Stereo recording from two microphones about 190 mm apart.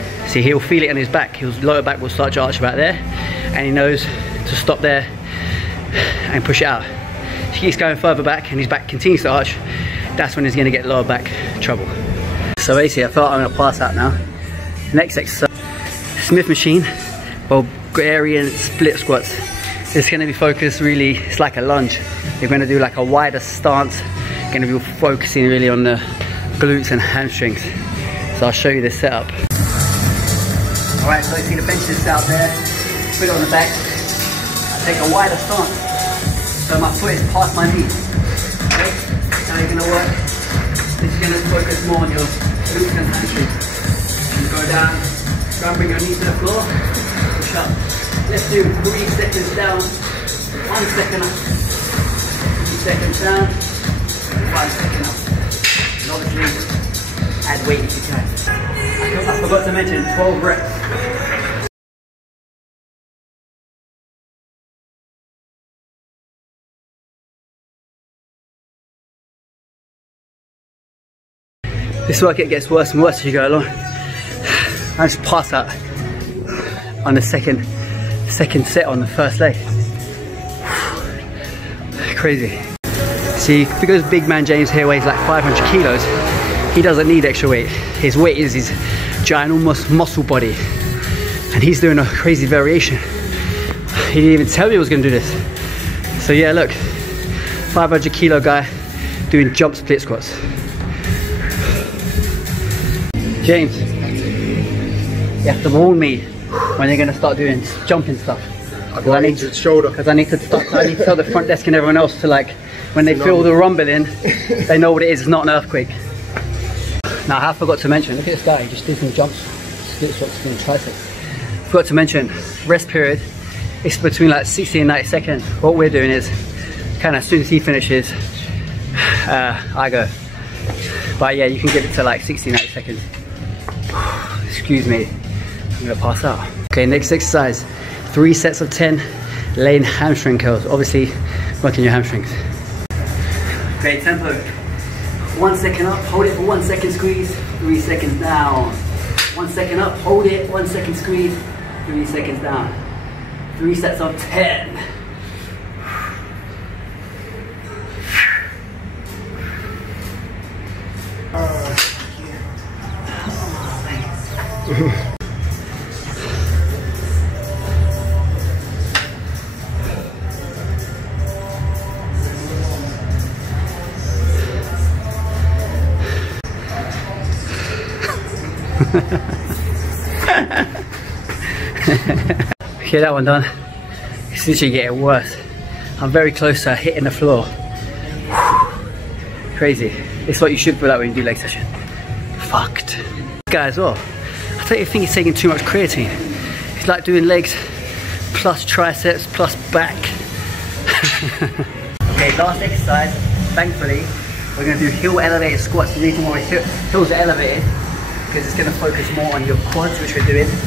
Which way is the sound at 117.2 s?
5° right (ahead or behind).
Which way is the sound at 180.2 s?
Centre (ahead or behind).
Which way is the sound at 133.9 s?
5° right (ahead or behind).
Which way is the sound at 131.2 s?
5° right (ahead or behind).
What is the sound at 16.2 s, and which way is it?
Speech, 5° right (ahead or behind).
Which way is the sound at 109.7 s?
15° right (ahead or behind).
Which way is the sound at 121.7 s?
5° right (ahead or behind).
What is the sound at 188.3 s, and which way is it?
Music, 10° right (ahead or behind).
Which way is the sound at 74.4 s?
5° right (ahead or behind).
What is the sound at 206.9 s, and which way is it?
Speech, 20° left (ahead or behind).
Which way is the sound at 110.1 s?
Centre (ahead or behind).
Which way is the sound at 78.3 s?
5° right (ahead or behind).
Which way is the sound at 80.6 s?
5° right (ahead or behind).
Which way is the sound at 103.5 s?
5° right (ahead or behind).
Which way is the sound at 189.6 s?
5° right (ahead or behind).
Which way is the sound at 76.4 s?
10° right (ahead or behind).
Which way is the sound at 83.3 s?
Centre (ahead or behind).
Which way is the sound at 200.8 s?
Centre (ahead or behind).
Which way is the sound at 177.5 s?
Centre (ahead or behind).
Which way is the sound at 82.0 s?
5° right (ahead or behind).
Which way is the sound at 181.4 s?
5° right (ahead or behind).